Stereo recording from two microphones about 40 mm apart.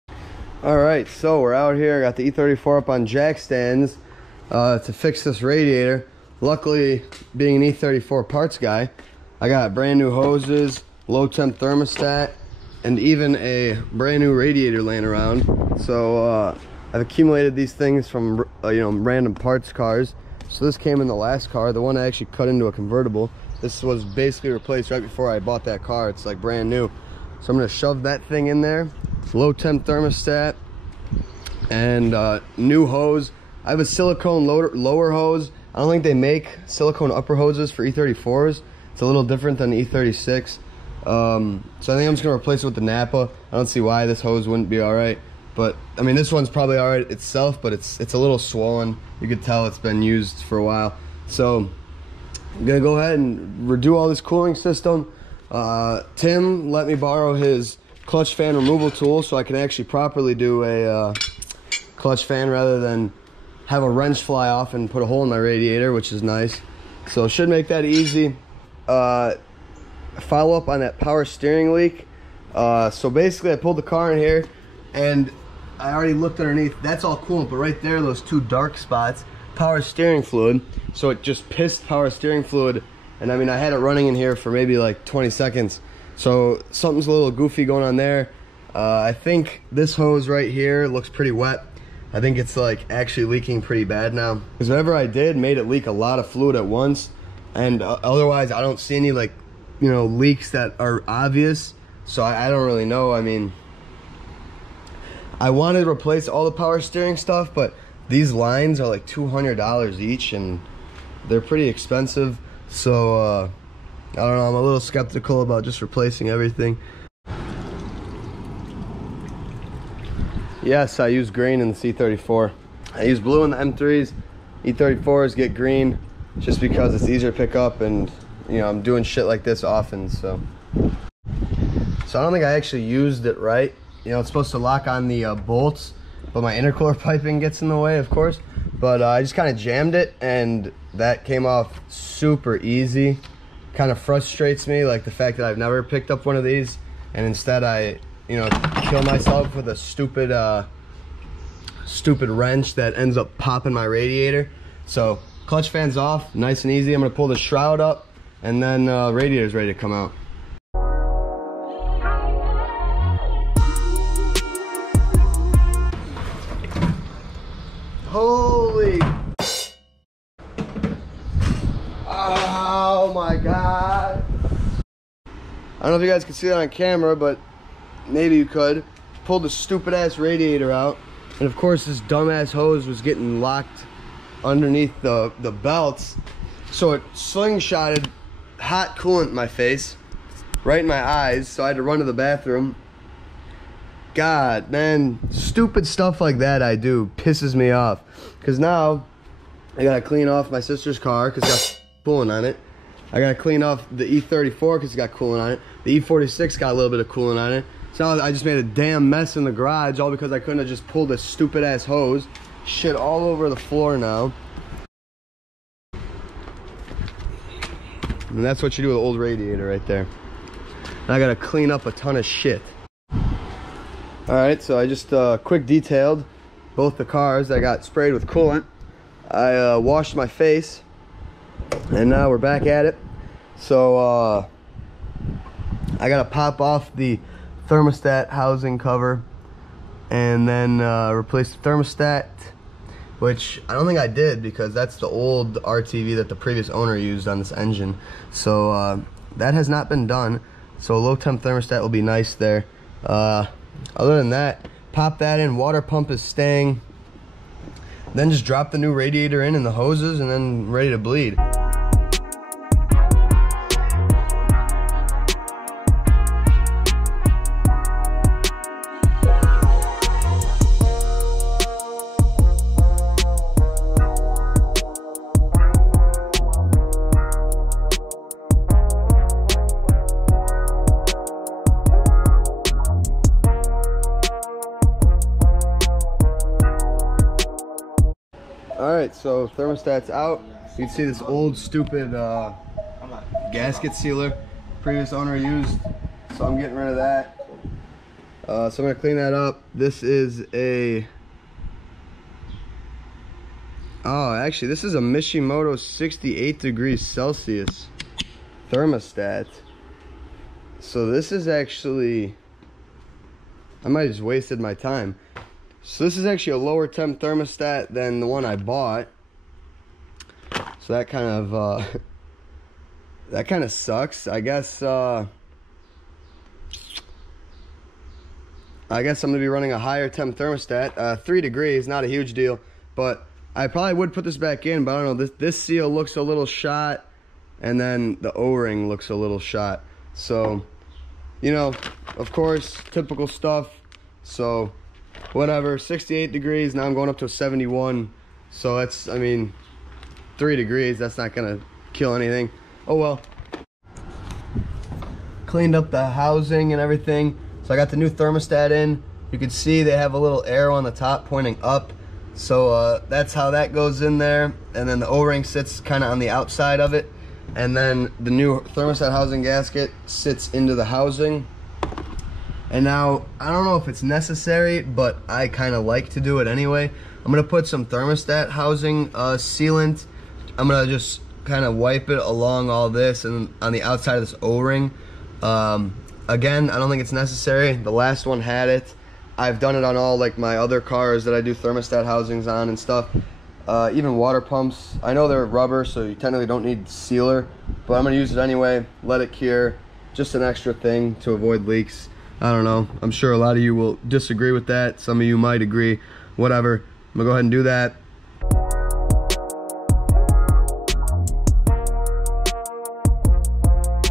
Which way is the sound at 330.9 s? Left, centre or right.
Right.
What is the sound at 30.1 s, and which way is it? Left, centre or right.
Speech, left.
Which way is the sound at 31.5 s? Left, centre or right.
Left.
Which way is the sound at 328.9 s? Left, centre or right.
Right.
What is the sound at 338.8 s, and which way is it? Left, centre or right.
Speech, right.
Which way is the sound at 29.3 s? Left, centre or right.
Left.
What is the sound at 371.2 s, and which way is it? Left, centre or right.
Speech, left.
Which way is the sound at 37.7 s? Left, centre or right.
Right.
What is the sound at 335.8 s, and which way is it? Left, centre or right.
Speech, right.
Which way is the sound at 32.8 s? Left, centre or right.
Left.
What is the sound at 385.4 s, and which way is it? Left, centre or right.
Speech, centre.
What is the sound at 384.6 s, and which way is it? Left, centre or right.
Speech, centre.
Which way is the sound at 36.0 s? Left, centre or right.
Centre.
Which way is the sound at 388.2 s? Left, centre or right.
Centre.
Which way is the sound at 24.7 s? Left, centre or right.
Left.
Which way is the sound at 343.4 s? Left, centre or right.
Left.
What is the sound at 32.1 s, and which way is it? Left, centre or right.
Speech, left.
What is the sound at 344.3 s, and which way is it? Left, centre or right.
Speech, centre.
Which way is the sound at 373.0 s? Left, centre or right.
Centre.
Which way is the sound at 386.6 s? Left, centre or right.
Centre.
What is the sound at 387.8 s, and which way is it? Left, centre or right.
Speech, left.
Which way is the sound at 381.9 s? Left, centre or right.
Centre.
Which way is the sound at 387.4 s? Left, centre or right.
Centre.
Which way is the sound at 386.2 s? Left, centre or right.
Centre.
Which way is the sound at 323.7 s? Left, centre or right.
Right.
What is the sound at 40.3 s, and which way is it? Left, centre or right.
Speech, left.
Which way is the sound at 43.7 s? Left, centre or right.
Left.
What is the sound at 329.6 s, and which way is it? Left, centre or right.
Speech, centre.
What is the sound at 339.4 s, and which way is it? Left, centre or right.
Speech, centre.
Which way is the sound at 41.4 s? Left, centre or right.
Left.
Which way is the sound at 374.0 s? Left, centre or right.
Centre.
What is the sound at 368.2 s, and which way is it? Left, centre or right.
Speech, centre.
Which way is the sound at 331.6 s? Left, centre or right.
Right.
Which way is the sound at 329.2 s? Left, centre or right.
Centre.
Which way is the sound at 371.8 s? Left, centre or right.
Left.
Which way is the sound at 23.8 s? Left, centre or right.
Left.